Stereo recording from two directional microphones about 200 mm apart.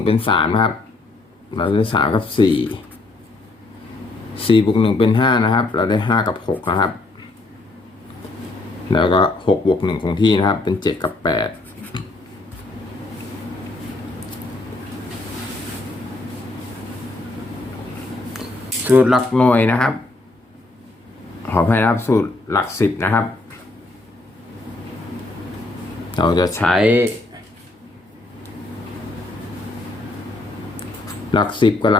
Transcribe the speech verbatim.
เป็นสามนะครับเราได้สามกับสี่สี่บวกหนึ่งเป็นห้านะครับเราได้ห้ากับหกนะครับแล้วก็หกบวกหนึ่งคงที่นะครับเป็นเจ็ดกับแปดสูตรหลักหน่วยนะครับขออภัยนะครับสูตรหลักสิบนะครับเราจะใช้หลักสิบกับหลัก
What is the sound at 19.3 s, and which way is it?
Speech, 5° left (ahead or behind).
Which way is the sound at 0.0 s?
30° left (ahead or behind).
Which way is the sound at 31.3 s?
25° left (ahead or behind).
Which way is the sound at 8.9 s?
25° left (ahead or behind).